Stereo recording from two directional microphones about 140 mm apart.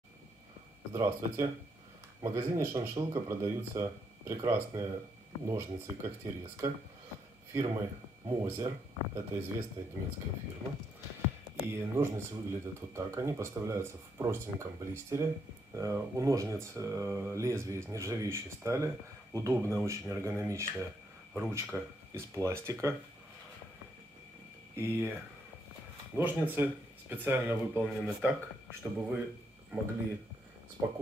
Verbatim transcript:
Здравствуйте! В магазине «Шиншилка» продаются прекрасные ножницы когтерезка фирмы Moser. Это известная немецкая фирма. И ножницы выглядят вот так. Они поставляются в простеньком блистере. У ножниц лезвие из нержавеющей стали. Удобная, очень эргономичная ручка из пластика. И ножницы специально выполнены так, чтобы вы могли спокойно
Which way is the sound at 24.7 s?
20° right (ahead or behind).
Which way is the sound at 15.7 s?
20° right (ahead or behind).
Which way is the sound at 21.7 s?
20° right (ahead or behind).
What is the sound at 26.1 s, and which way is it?
Speech, 15° right (ahead or behind).